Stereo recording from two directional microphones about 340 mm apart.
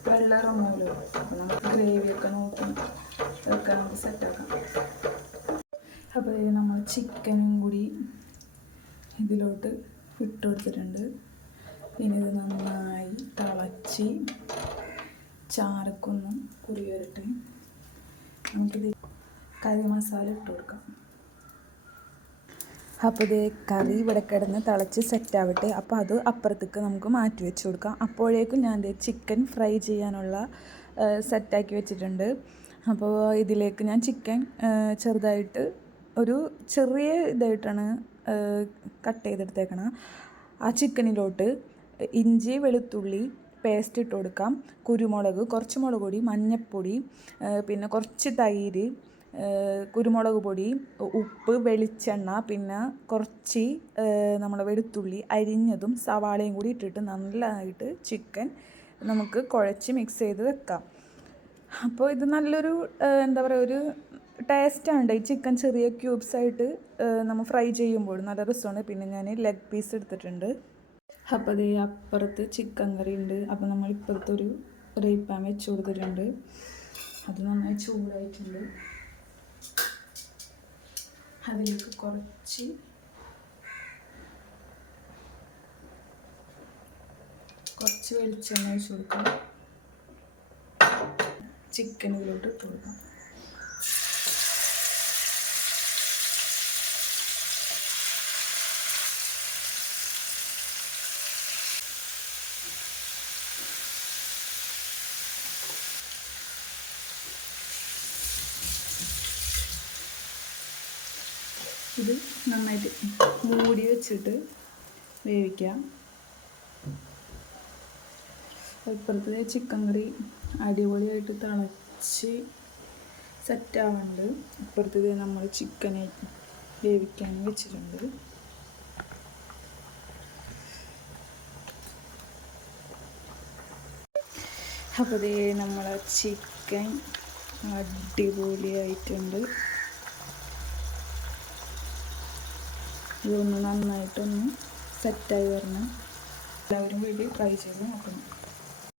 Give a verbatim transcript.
വെള്ളമിറങ്ങുമല്ലോ. അപ്പോൾ നമുക്ക് ഗ്രേവിയൊക്കെ നോക്കി ഇതൊക്കെ നമുക്ക് സെറ്റാക്കാം. അപ്പോൾ നമ്മൾ ചിക്കനും കൂടി ഇതിലോട്ട് ഇട്ട് കൊടുത്തിട്ടുണ്ട്. ഇനി ഇത് നന്നായി തിളച്ച് ചാരക്കൊന്ന് കുറി വരട്ടെ. നമുക്കിത് കറി മസാല ഇട്ട് കൊടുക്കാം. അപ്പോൾ ഇത് കറി ഇവിടെ കിടന്ന് തിളച്ച് സെറ്റാവട്ടെ. അപ്പോൾ അത് അപ്പുറത്തേക്ക് നമുക്ക് മാറ്റി വെച്ച് കൊടുക്കാം. അപ്പോഴേക്കും ഞാൻ ചിക്കൻ ഫ്രൈ ചെയ്യാനുള്ള സെറ്റാക്കി വെച്ചിട്ടുണ്ട്. അപ്പോൾ ഇതിലേക്ക് ഞാൻ ചിക്കൻ ചെറുതായിട്ട് ഒരു ചെറിയ ഇതായിട്ടാണ് കട്ട് ചെയ്തെടുത്തേക്കണം. ആ ചിക്കനിലോട്ട് ഇഞ്ചി വെളുത്തുള്ളി പേസ്റ്റ് ഇട്ട് കൊടുക്കാം. കുരുമുളക്, കുറച്ച് മുളക് പൊടി, മഞ്ഞൾപ്പൊടി, പിന്നെ കുറച്ച് തൈര്, കുരുമുളക് പൊടി, ഉപ്പ്, വെളിച്ചെണ്ണ, പിന്നെ കുറച്ച് നമ്മുടെ വെളുത്തുള്ളി അരിഞ്ഞതും സവാളയും കൂടി ഇട്ടിട്ട് നല്ലതായിട്ട് ചിക്കൻ നമുക്ക് കുഴച്ച് മിക്സ് ചെയ്ത് വെക്കാം. അപ്പോൾ ഇത് നല്ലൊരു എന്താ പറയുക ഒരു ടേസ്റ്റാണ്. ഈ ചിക്കൻ ചെറിയ ക്യൂബ്സായിട്ട് നമ്മൾ ഫ്രൈ ചെയ്യുമ്പോൾ നല്ല രസമാണ്. പിന്നെ ഞാൻ ലെഗ് പീസ് എടുത്തിട്ടുണ്ട്. അപ്പോൾ അതേ അപ്പുറത്ത് ചിക്കൻ കറി ഉണ്ട്. അപ്പോൾ നമ്മൾ ഇപ്പുറത്തൊരു ഫ്രൈ പാൻ വെച്ച് കൊടുത്തിട്ടുണ്ട്. അത് നന്നായി ചൂടായിട്ടുണ്ട്. അതിലേക്ക് കുറച്ച് കുറച്ച് വെളിച്ചെണ്ണ ഒഴിച്ച് കൊടുക്കാം. ചിക്കൻ ഇതിലോട്ട് ഇട്ട് കൊടുക്കാം. ഇത് നന്നായിട്ട് മൂടി വെച്ചിട്ട് വേവിക്കാം. ഇപ്പുറത്തെ ചിക്കൻ കറി അടിപൊളിയായിട്ട് തിളച്ച് സെറ്റാവുന്നുണ്ട്. ഇപ്പുറത്തത് നമ്മൾ ചിക്കനെ വേവിക്കാൻ വെച്ചിട്ടുണ്ട്. അപ്പോൾ അതേ നമ്മളെ ചിക്കൻ അടിപൊളിയായിട്ടുണ്ട്. ഇതൊന്ന് നന്നായിട്ടൊന്ന് സെറ്റായി വരണം. എല്ലാവരും വീട്ടിൽ ട്രൈ ചെയ്ത് നോക്കണം.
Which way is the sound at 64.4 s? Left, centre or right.
Centre.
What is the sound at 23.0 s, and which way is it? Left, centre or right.
A woman's voice, centre.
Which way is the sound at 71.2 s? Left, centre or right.
Centre.